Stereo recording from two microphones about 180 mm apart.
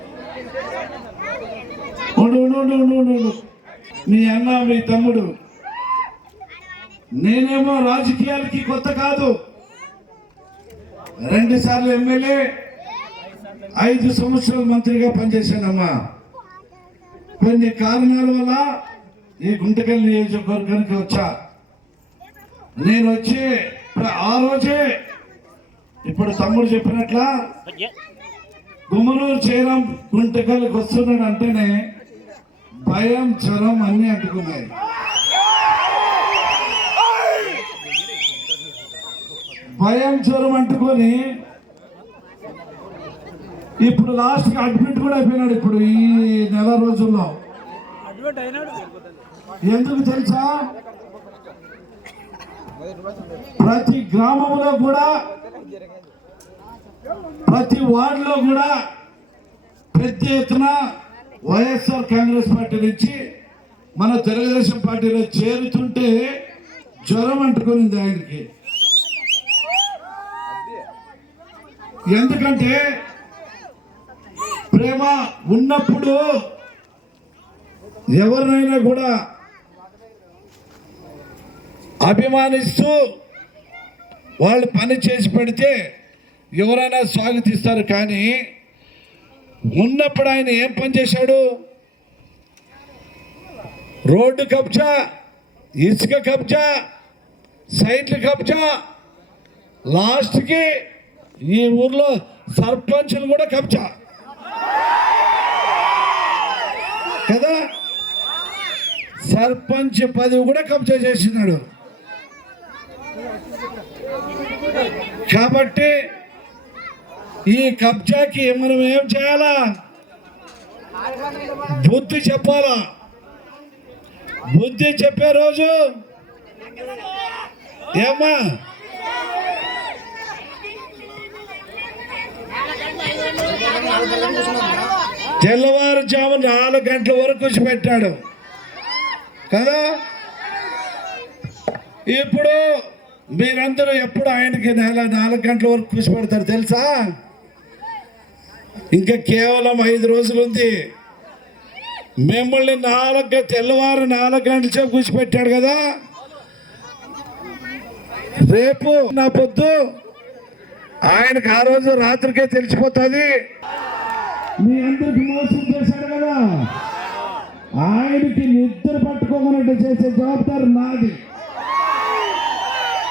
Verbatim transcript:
మీ అన్న మీ తమ్ముడు నేనేమో రాజకీయాలకి కొత్త కాదు. రెండు సార్లు ఎమ్మెల్యే, ఐదు సంవత్సరాలు మంత్రిగా పనిచేశానమ్మా. కొన్ని కారణాల వల్ల ఈ గుంటకల్ నియోజకవర్గానికి వచ్చా. నేను వచ్చి ఆ రోజే ఇప్పుడు తమ్ముడు చెప్పినట్ల గుమ్మనూరు చేరం గుంటకల్కి వస్తున్నాడు అంటేనే భయం, జ్వరం అన్ని అంటుకున్నాయి. భయం, జ్వరం అంటుకొని ఇప్పుడు లాస్ట్కి అడ్మిట్ కూడా అయిపోయినాడు. ఇప్పుడు ఈ నెల రోజుల్లో ఎందుకు తెలుసా? ప్రతి గ్రామంలో కూడా, ప్రతి వార్డులో కూడా పెద్ద ఎత్తున వైఎస్ఆర్ కాంగ్రెస్ పార్టీ నుంచి మన తెలుగుదేశం పార్టీలో చేరుతుంటే జ్వరం అంటుకునింది ఆయనకి. ఎందుకంటే ప్రేమ ఉన్నప్పుడు ఎవరినైనా కూడా అభిమానిస్తూ వాళ్ళు పని చేసి పెడితే ఎవరైనా స్వాగతిస్తారు. కానీ ఉన్నప్పుడు ఆయన ఏం పని చేశాడు? రోడ్డు కబ్జా, ఇసుక కబ్జా, సైట్లు కబ్జా, లాస్ట్కి ఈ ఊర్లో సర్పంచులు కూడా కబ్జా కదా. సర్పంచ్ పదవి కూడా కబ్జా చేసినాడు. కాబట్టి ఈ కబ్జాకి మనం ఏం చేయాలా? బుద్ధి చెప్పాలా. బుద్ధి చెప్పే రోజు ఏమ్మా తెల్లవారుజాము నాలుగు గంటల వరకు వచ్చి పెట్టాడు కదా. ఇప్పుడు మీరందరూ ఎప్పుడు ఆయనకి నెల నాలుగు గంటల వరకు కృషి పెడతారు తెలుసా? ఇంకా కేవలం ఐదు రోజులు ఉంది. మిమ్మల్ని నాలుగు తెల్లవారు నాలుగు గంటల సేపు కూర్చిపెట్టాడు కదా. రేపు నా పొద్దు ఆయనకు ఆ రోజు రాత్రికే తెలిసిపోతుంది. మీ అందరికి మోసం చేశాడు కదా, ఆయనకి నిద్ర పట్టుకోమన్నట్టు చేసే జవాబారు నాది.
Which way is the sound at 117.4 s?
60° right (ahead or behind).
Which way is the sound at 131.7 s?
90° right.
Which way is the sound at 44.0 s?
15° right (ahead or behind).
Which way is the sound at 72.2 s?
15° right (ahead or behind).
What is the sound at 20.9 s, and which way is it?
Speech, 35° right (ahead or behind).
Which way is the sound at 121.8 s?
45° right (ahead or behind).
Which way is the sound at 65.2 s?
30° right (ahead or behind).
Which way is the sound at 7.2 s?
35° right (ahead or behind).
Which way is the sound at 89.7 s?
65° right (ahead or behind).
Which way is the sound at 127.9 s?
45° right (ahead or behind).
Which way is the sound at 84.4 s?
90° right.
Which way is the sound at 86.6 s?
75° right (ahead or behind).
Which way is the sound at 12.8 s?
65° right (ahead or behind).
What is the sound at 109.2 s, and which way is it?
Speech, 65° right (ahead or behind).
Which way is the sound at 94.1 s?
90° right.